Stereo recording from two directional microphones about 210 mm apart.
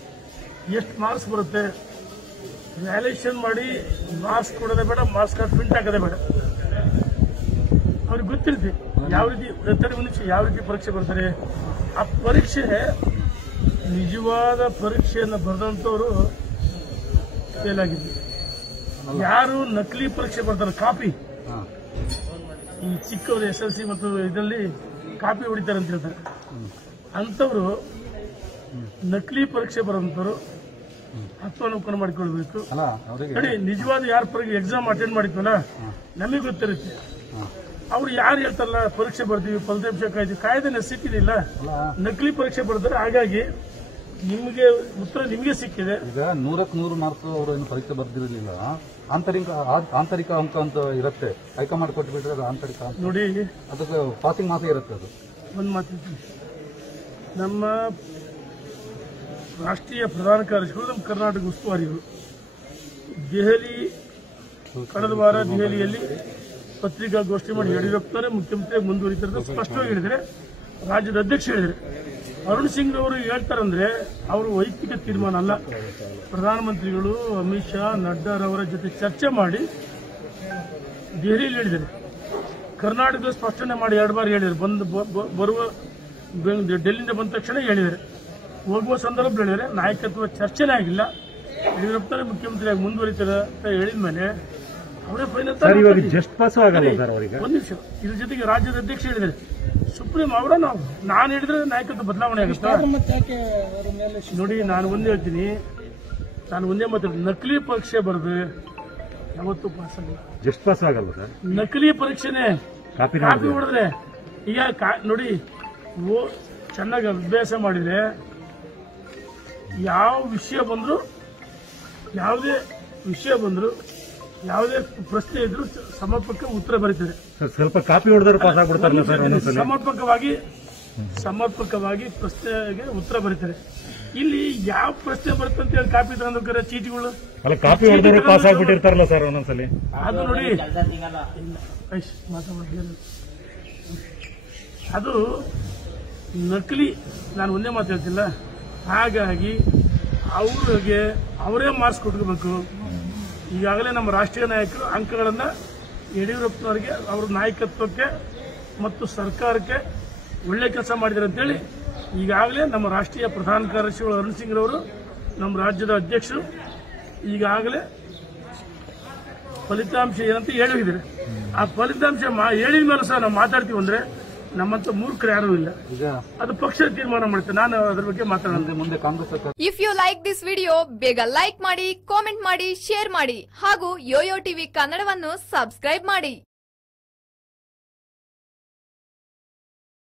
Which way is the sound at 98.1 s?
Centre (ahead or behind).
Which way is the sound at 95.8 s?
55° left (ahead or behind).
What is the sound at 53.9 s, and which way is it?
Speech, 20° left (ahead or behind).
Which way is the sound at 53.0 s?
5° left (ahead or behind).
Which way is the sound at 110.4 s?
50° left (ahead or behind).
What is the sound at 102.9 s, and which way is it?
Speech, 25° right (ahead or behind).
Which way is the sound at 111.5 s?
Centre (ahead or behind).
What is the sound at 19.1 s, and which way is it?
A man's voice, centre (ahead or behind).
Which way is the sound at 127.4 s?
45° left (ahead or behind).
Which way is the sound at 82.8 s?
Centre (ahead or behind).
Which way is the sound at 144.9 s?
5° left (ahead or behind).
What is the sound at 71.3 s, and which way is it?
A man's voice, centre (ahead or behind).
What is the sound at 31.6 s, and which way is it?
A man's voice, centre (ahead or behind).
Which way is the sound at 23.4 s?
5° right (ahead or behind).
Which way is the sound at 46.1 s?
20° left (ahead or behind).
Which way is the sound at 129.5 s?
Centre (ahead or behind).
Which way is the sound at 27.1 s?
Centre (ahead or behind).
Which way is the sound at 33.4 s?
Centre (ahead or behind).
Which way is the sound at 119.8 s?
Centre (ahead or behind).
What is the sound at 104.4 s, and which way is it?
A man's voice, 5° right (ahead or behind).